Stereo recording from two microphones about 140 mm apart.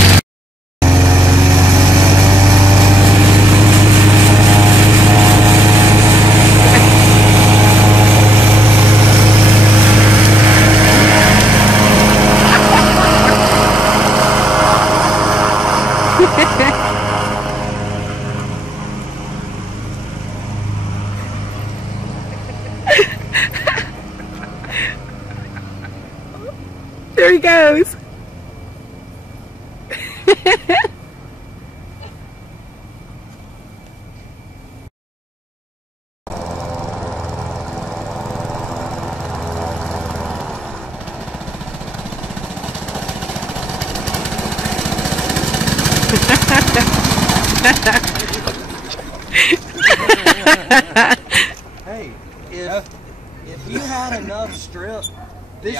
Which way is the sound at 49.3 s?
5° left (ahead or behind).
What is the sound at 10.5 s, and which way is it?
Vehicle, 15° right (ahead or behind).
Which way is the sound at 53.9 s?
30° right (ahead or behind).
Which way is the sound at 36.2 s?
5° left (ahead or behind).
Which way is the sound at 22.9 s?
15° left (ahead or behind).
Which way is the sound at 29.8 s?
20° left (ahead or behind).